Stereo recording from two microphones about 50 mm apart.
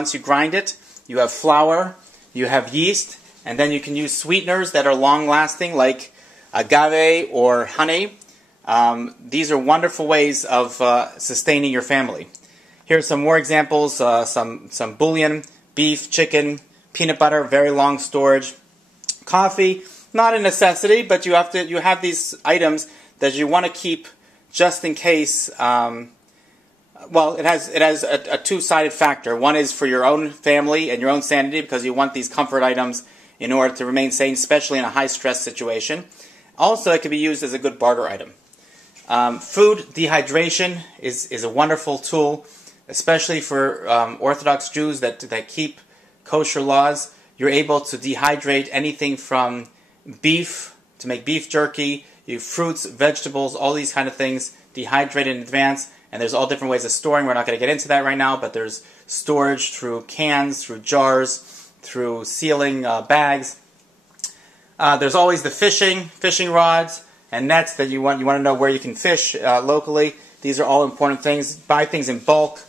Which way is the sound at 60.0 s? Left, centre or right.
Right.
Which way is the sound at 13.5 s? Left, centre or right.
Centre.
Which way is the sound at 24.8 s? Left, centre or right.
Centre.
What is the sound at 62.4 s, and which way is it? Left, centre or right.
Speech, right.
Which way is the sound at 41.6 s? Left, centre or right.
Centre.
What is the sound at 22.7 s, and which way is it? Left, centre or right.
A man's voice, centre.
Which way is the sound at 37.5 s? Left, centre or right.
Right.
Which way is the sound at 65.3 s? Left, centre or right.
Centre.